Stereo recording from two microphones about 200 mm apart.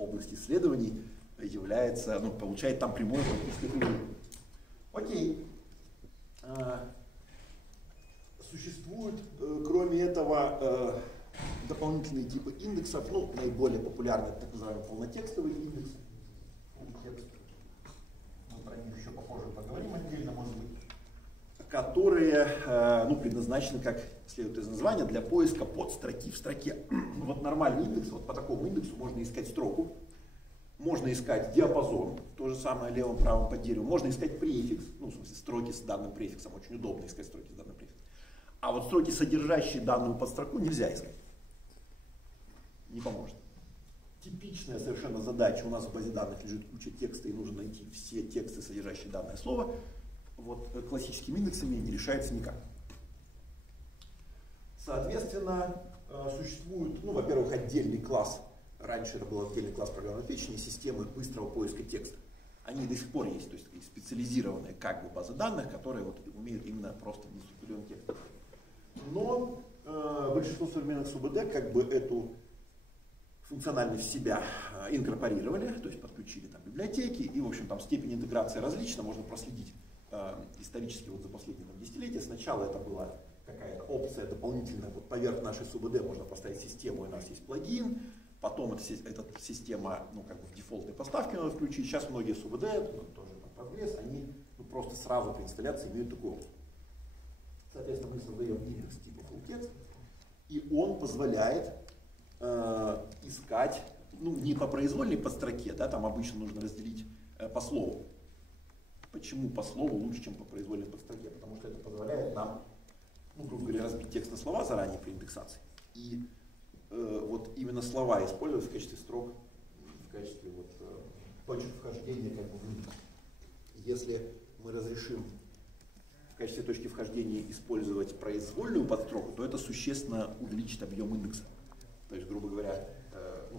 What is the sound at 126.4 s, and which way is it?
A man's voice, 10° right (ahead or behind).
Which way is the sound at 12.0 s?
20° right (ahead or behind).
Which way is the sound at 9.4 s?
15° right (ahead or behind).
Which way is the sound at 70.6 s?
15° right (ahead or behind).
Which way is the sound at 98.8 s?
15° right (ahead or behind).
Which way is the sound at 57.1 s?
15° right (ahead or behind).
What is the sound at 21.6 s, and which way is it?
A man's voice, 10° right (ahead or behind).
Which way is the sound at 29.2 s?
Centre (ahead or behind).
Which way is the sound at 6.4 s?
10° right (ahead or behind).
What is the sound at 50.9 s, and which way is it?
Speech, 15° left (ahead or behind).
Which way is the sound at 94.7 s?
10° right (ahead or behind).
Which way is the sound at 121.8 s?
20° right (ahead or behind).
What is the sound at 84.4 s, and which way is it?
A man's voice, 15° right (ahead or behind).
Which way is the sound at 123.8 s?
20° right (ahead or behind).